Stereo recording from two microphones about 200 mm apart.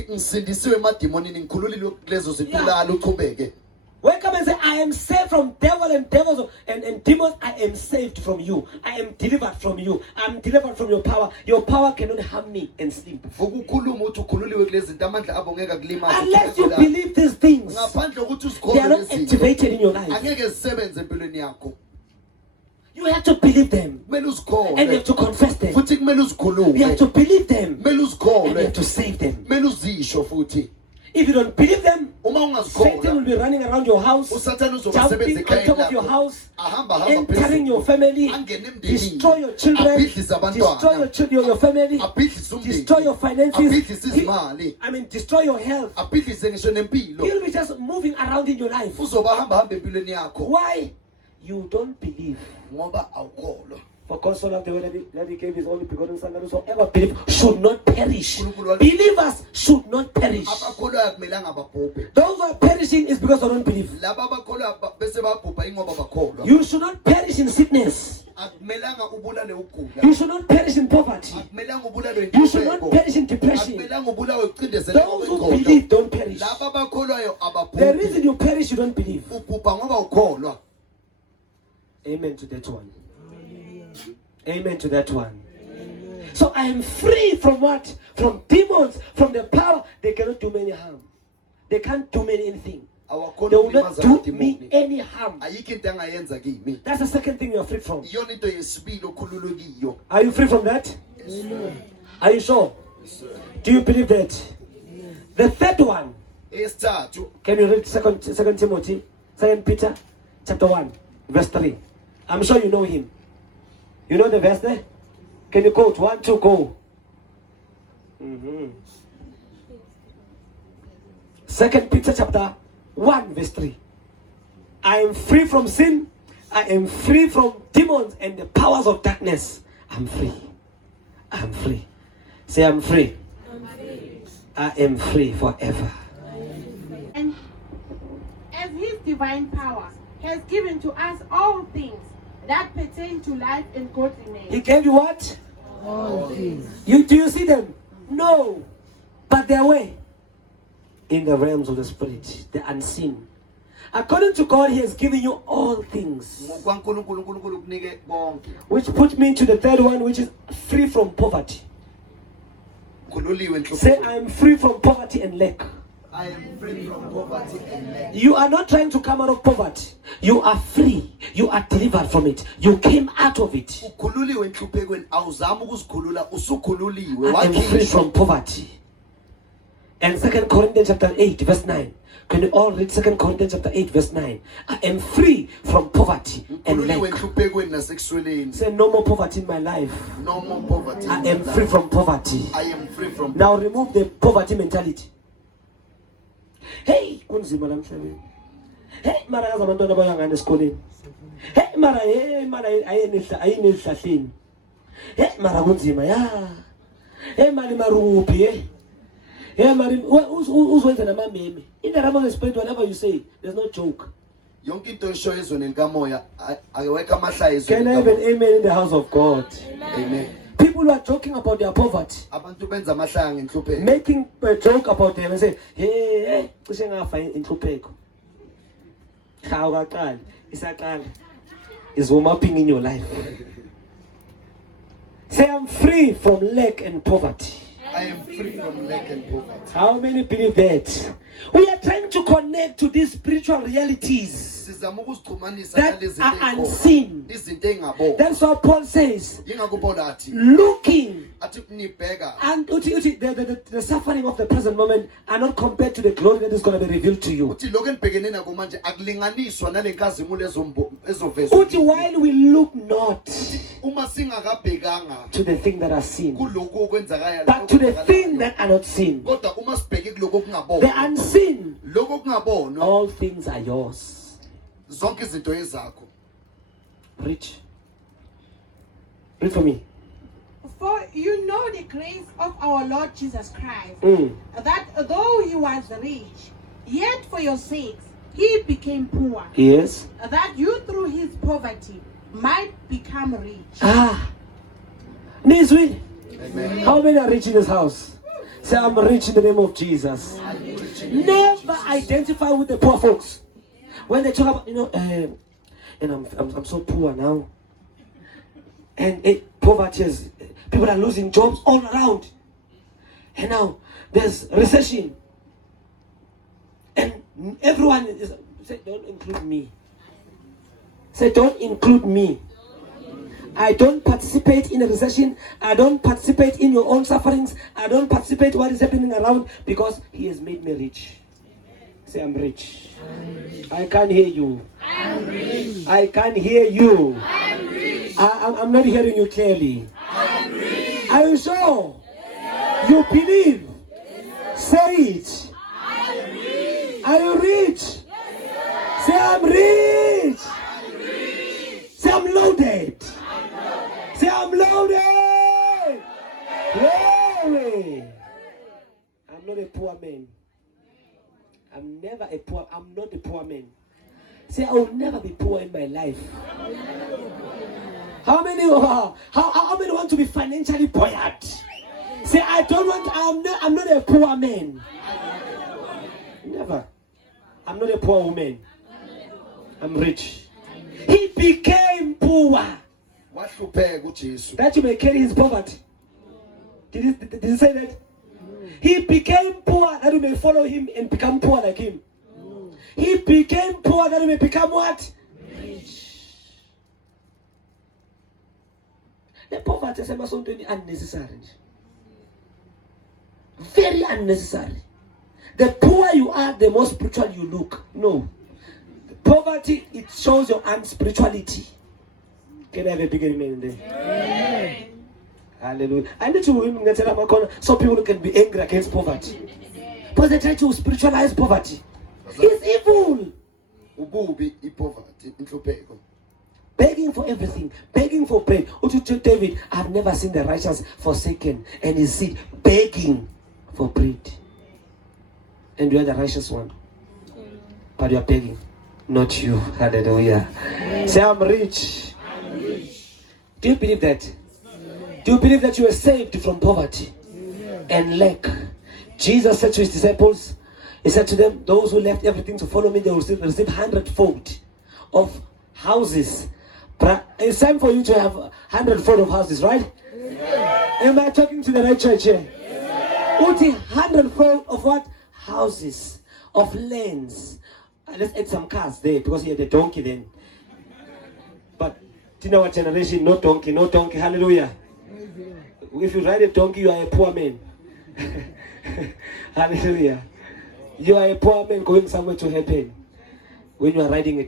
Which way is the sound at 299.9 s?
25° right (ahead or behind).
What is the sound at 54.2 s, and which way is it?
Speech, 35° right (ahead or behind).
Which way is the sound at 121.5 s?
25° right (ahead or behind).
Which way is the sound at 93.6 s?
30° right (ahead or behind).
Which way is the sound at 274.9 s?
20° right (ahead or behind).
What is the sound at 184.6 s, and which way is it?
Speech, 25° right (ahead or behind).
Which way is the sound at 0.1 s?
25° right (ahead or behind).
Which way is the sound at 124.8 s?
30° right (ahead or behind).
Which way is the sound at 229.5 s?
30° right (ahead or behind).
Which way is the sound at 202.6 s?
30° right (ahead or behind).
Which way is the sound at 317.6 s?
35° right (ahead or behind).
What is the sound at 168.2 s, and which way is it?
Speech, 30° right (ahead or behind).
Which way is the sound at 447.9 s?
30° right (ahead or behind).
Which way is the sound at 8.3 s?
35° right (ahead or behind).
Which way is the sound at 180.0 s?
30° right (ahead or behind).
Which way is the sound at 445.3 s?
30° right (ahead or behind).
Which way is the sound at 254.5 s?
25° right (ahead or behind).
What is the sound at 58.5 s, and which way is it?
Speech, 30° right (ahead or behind).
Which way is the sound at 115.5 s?
45° right (ahead or behind).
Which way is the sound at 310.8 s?
35° right (ahead or behind).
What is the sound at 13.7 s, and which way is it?
Speech, 30° right (ahead or behind).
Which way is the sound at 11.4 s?
25° right (ahead or behind).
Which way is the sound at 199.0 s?
30° right (ahead or behind).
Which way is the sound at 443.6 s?
30° right (ahead or behind).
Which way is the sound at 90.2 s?
35° right (ahead or behind).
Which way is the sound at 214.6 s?
25° right (ahead or behind).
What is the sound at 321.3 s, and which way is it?
Speech, 30° right (ahead or behind).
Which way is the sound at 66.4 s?
30° right (ahead or behind).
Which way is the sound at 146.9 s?
30° right (ahead or behind).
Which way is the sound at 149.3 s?
30° right (ahead or behind).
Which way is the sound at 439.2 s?
25° right (ahead or behind).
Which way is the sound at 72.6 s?
35° right (ahead or behind).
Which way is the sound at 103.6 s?
30° right (ahead or behind).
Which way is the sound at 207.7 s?
30° right (ahead or behind).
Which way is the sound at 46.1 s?
25° right (ahead or behind).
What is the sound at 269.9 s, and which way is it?
Speech, 30° right (ahead or behind).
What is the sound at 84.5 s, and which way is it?
Speech, 30° right (ahead or behind).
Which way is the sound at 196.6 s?
25° right (ahead or behind).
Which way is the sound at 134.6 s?
30° right (ahead or behind).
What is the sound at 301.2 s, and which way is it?
Speech, 25° right (ahead or behind).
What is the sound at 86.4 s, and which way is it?
A man's voice, 30° right (ahead or behind).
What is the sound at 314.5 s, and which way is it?
A man's voice, 35° right (ahead or behind).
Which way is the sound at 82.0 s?
25° right (ahead or behind).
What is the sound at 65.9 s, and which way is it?
Speech, 55° right (ahead or behind).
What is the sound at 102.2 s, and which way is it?
Speech, 30° right (ahead or behind).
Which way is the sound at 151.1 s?
25° right (ahead or behind).